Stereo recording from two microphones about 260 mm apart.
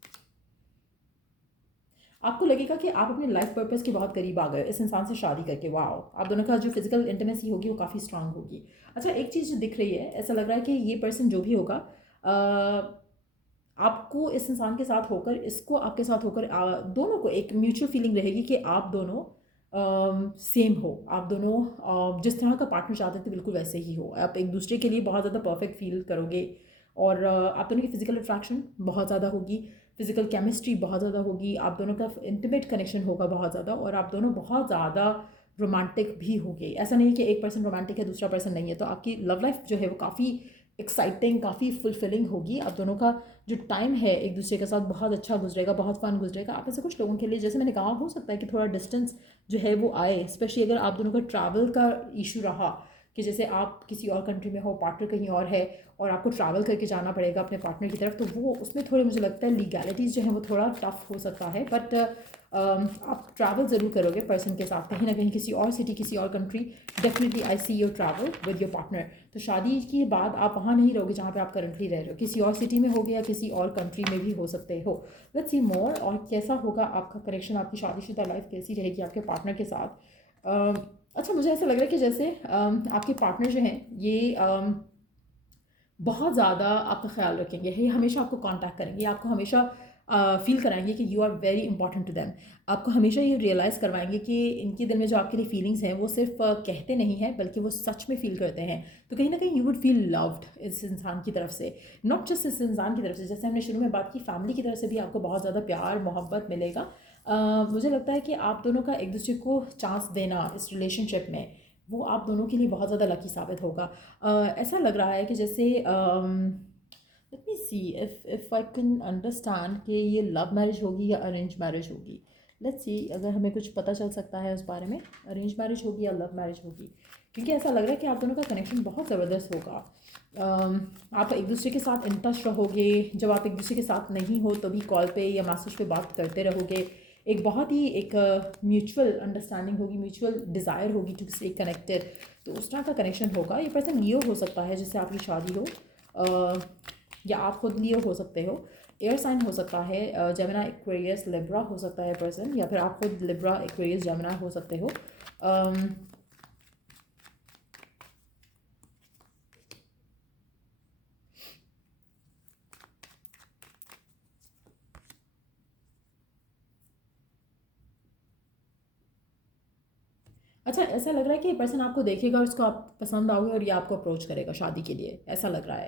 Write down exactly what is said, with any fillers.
आपको लगेगा कि आप अपने लाइफ पर्पस के बहुत करीब आ गए इस इंसान से शादी करके। वाह, आप दोनों का जो फिजिकल इंटीमेसी होगी वो काफ़ी स्ट्रांग होगी। अच्छा, एक चीज़ जो दिख रही है, ऐसा लग रहा है कि ये पर्सन जो भी होगा, आ, आपको इस इंसान के साथ होकर, इसको आपके साथ होकर, आ, दोनों को एक म्यूचुअल फीलिंग रहेगी कि आप दोनों सेम uh, हो, आप दोनों uh, जिस तरह का पार्टनर चाहते थे बिल्कुल वैसे ही हो। आप एक दूसरे के लिए बहुत ज़्यादा परफेक्ट फील करोगे और uh, आप दोनों की फ़िज़िकल अट्रैक्शन बहुत ज़्यादा होगी, फ़िज़िकल केमिस्ट्री बहुत ज़्यादा होगी, आप दोनों का इंटीमेट कनेक्शन होगा बहुत ज़्यादा, और आप दोनों बहुत ज़्यादा रोमांटिक भी होंगे। ऐसा नहीं कि एक पर्सन रोमांटिक है दूसरा पर्सन नहीं है। तो आपकी लव लाइफ जो है वो काफ़ी एक्साइटिंग, काफ़ी फुलफिलिंग होगी। आप दोनों का जो टाइम है एक दूसरे के साथ बहुत अच्छा गुजरेगा, बहुत फन गुजरेगा। आप ऐसे कुछ लोगों के लिए, जैसे मैंने कहा, हो सकता है कि थोड़ा डिस्टेंस जो है वो आए, स्पेशली अगर आप दोनों का ट्रैवल का इशू रहा कि जैसे आप किसी और कंट्री में हो, पार्टनर कहीं और है और आपको ट्रैवल करके जाना पड़ेगा अपने पार्टनर की तरफ, तो वो उसमें थोड़े मुझे लगता है लीगैलिटीज़ जो है वो थोड़ा टफ हो सकता है। बट आप ट्रैवल ज़रूर करोगे पर्सन के साथ, कहीं ना कहीं किसी और सिटी, किसी और country. Definitely I see your travel with your partner. तो शादी के बाद आप वहाँ नहीं रहोगे जहाँ पे आप करंटली रह रहे हो, किसी और सिटी में होगे या किसी और कंट्री में भी हो सकते हो। लेट्स सी मोर, और कैसा होगा आपका कनेक्शन, आपकी शादीशुदा लाइफ कैसी रहेगी आपके पार्टनर के साथ। uh, अच्छा, मुझे ऐसा लग रहा है कि जैसे uh, आपके पार्टनर जो हैं ये uh, बहुत ज़्यादा आपका ख्याल रखेंगे, ये हमेशा आपको कांटेक्ट करेंगे, आपको हमेशा फील uh, कराएंगे कि you are very important to them. आपको हमेशा ये रियलाइज़ करवाएंगे कि इनके दिल में जो आपके लिए फीलिंग्स हैं वो सिर्फ uh, कहते नहीं हैं बल्कि वो सच में फील करते हैं। तो कहीं ना कहीं यू वुड फील लव्ड इस इंसान की तरफ से, नॉट जस्ट इस इंसान की तरफ से, जैसे हमने शुरू में बात की, फैमिली की तरफ से भी आपको बहुत ज़्यादा प्यार मोहब्बत मिलेगा। uh, मुझे लगता है कि आप दोनों का एक दूसरे को चांस देना इस रिलेशनशिप में, वो आप दोनों के लिए बहुत ज़्यादा लकी साबित होगा। uh, ऐसा लग रहा है कि जैसे let me C if if I can understand कि ये लव मैरिज होगी या अरेंज मैरिज होगी। लेट्स सी अगर हमें कुछ पता चल सकता है उस बारे में, अरेंज मैरिज होगी या लव मैरिज होगी, क्योंकि ऐसा लग रहा है कि आप दोनों का कनेक्शन बहुत ज़बरदस्त होगा। uh, आप एक दूसरे के साथ इन टच रहोगे, जब आप एक दूसरे के साथ नहीं हो तो भी कॉल पे या मैसेज पे बात करते रहोगे। एक बहुत ही एक म्यूचुअल अंडरस्टैंडिंग होगी, म्यूचुअल डिज़ायर होगी टू स्टे कनेक्टेड। तो उस तरह का कनेक्शन होगा। ये पर्सन लियो हो सकता है जिससे आपकी शादी हो, uh, या आप खुद लियो हो सकते हो। एयर साइन हो सकता है, जेमिनी, एक्वेरियस, लिब्रा हो सकता है पर्सन, या फिर आप खुद लिब्रा, एक्वेरियस, जेमिनी हो सकते हो। um, अच्छा, ऐसा लग रहा है कि ये पर्सन आपको देखेगा और उसको आप पसंद आओगे और ये आपको अप्रोच करेगा शादी के लिए, ऐसा लग रहा है।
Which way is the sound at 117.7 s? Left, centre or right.
Left.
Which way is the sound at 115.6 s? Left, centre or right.
Left.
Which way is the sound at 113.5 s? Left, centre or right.
Left.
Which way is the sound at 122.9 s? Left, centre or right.
Centre.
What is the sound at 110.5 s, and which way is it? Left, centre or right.
A woman's voice, left.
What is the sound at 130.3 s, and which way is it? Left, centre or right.
A woman's voice, left.